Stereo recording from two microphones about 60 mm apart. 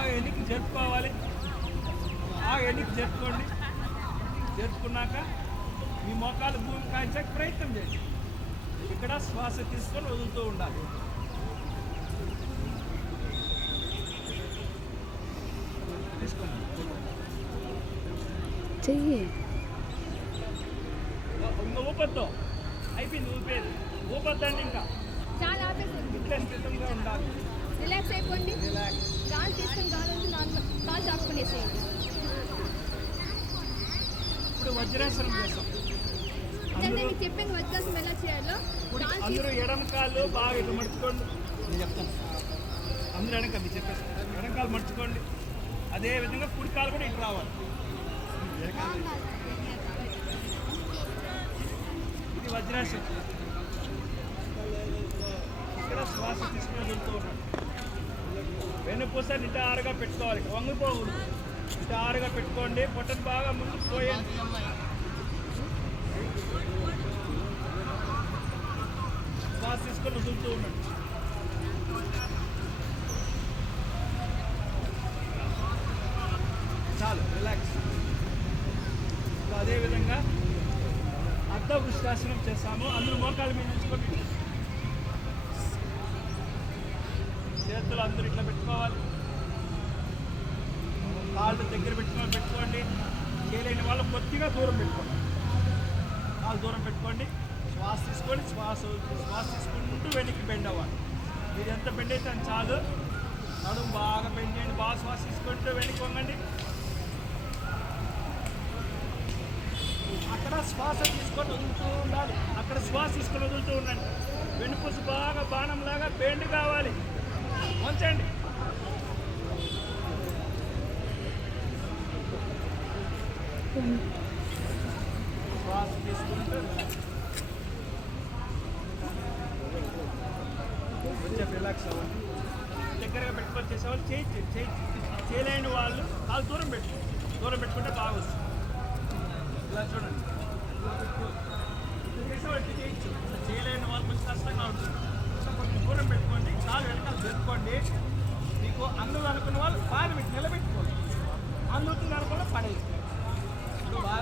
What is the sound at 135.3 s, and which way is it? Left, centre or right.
Speech, centre.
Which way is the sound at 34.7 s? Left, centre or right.
Left.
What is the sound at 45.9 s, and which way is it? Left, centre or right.
A man's voice, centre.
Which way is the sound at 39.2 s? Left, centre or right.
Left.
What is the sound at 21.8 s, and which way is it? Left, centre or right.
Vehicle, left.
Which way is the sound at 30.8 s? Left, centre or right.
Left.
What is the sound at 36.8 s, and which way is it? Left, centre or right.
Speech, left.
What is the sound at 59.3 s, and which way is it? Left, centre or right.
Speech, left.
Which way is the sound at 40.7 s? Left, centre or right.
Left.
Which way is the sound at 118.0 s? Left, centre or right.
Centre.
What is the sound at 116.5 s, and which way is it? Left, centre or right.
Speech, centre.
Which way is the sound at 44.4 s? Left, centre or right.
Centre.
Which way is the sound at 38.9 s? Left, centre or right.
Left.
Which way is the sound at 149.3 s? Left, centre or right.
Left.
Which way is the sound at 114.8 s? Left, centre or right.
Centre.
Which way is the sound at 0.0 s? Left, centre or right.
Left.